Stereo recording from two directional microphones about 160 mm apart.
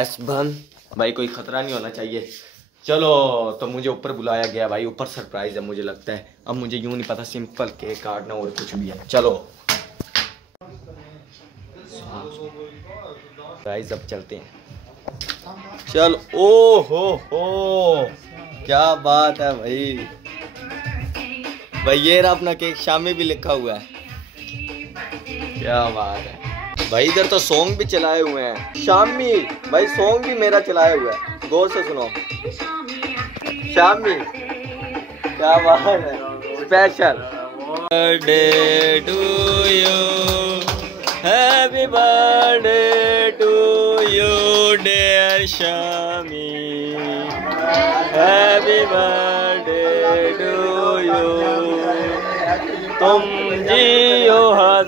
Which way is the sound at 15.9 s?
25° right (ahead or behind).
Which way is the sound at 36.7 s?
5° right (ahead or behind).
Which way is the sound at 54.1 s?
15° right (ahead or behind).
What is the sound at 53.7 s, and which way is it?
Speech, 5° left (ahead or behind).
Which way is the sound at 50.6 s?
5° right (ahead or behind).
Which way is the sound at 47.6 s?
10° right (ahead or behind).